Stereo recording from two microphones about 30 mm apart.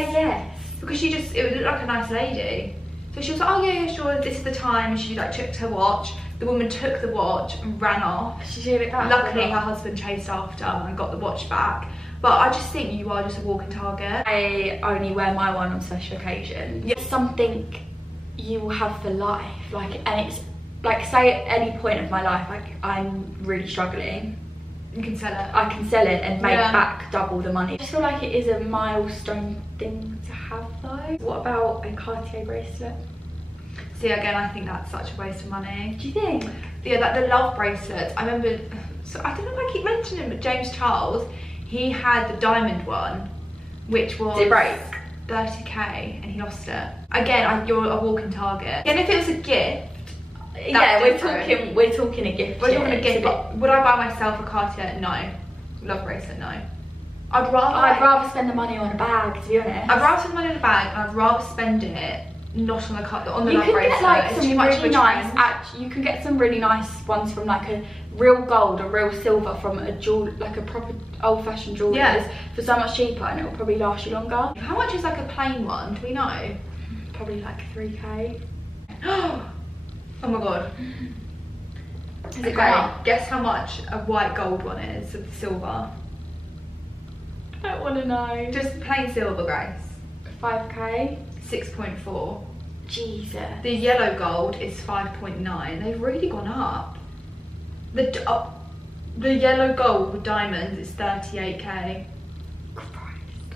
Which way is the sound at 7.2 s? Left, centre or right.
Centre.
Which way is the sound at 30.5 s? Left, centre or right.
Centre.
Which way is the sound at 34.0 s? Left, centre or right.
Centre.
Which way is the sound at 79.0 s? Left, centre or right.
Centre.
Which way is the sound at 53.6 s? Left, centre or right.
Centre.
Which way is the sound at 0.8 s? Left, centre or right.
Centre.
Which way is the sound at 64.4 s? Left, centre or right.
Centre.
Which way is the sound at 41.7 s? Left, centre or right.
Centre.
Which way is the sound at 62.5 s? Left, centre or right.
Centre.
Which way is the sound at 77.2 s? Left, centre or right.
Centre.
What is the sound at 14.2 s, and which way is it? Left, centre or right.
A woman's voice, centre.